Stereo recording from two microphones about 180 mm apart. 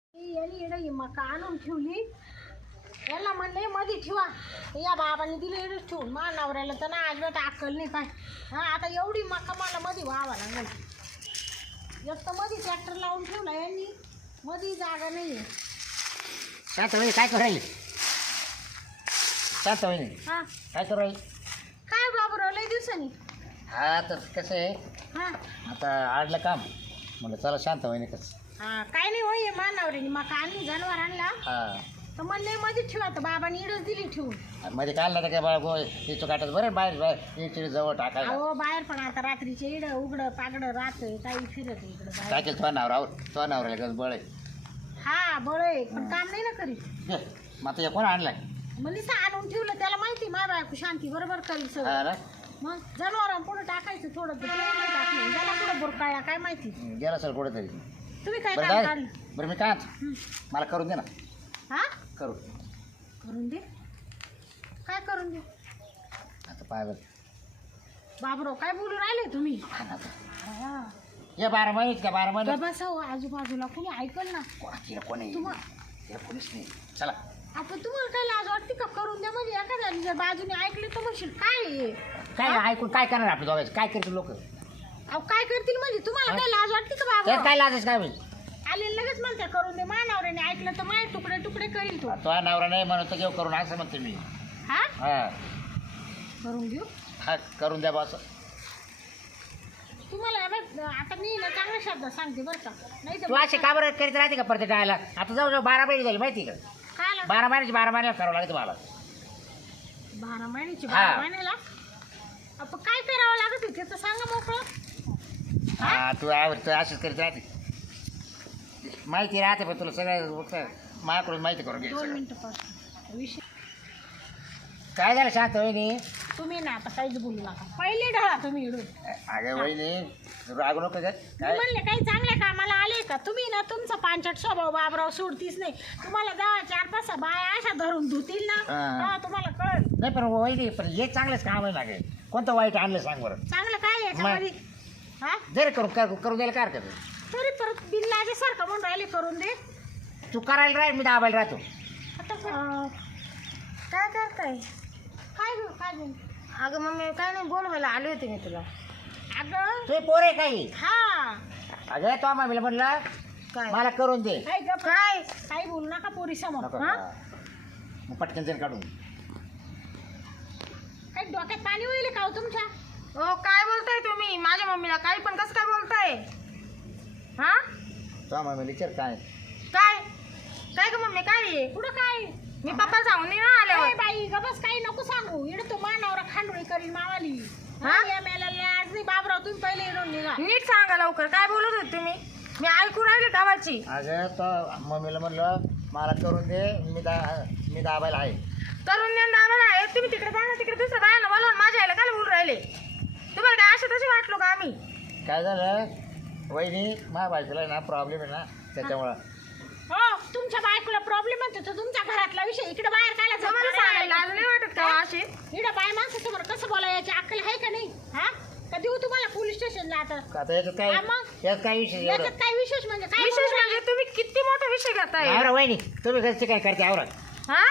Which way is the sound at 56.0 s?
5° left (ahead or behind).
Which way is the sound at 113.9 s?
5° left (ahead or behind).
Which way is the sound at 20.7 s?
5° right (ahead or behind).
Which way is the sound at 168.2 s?
15° right (ahead or behind).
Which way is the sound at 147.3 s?
10° left (ahead or behind).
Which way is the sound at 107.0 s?
Centre (ahead or behind).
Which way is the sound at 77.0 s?
5° right (ahead or behind).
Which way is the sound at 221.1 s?
5° left (ahead or behind).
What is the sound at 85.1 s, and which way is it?
A woman's voice, 5° left (ahead or behind).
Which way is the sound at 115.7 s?
5° left (ahead or behind).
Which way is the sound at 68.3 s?
5° left (ahead or behind).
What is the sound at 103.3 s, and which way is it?
A man's voice, 15° right (ahead or behind).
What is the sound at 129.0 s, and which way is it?
Speech, 10° right (ahead or behind).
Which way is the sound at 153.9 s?
5° right (ahead or behind).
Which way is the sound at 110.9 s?
10° right (ahead or behind).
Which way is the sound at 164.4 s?
5° left (ahead or behind).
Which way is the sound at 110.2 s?
10° left (ahead or behind).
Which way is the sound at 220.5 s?
15° right (ahead or behind).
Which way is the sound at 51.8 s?
10° right (ahead or behind).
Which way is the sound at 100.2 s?
10° left (ahead or behind).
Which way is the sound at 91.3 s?
5° left (ahead or behind).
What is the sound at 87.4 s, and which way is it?
Speech, 10° right (ahead or behind).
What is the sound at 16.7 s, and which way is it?
Speech, 60° right (ahead or behind).